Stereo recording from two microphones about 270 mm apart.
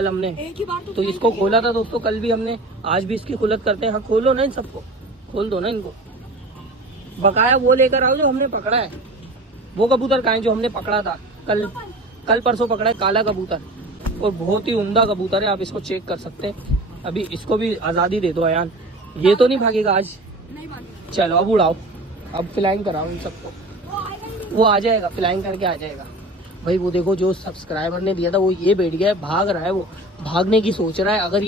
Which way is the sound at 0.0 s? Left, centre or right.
Right.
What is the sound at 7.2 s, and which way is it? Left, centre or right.
Speech, right.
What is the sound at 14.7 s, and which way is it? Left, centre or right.
Speech, centre.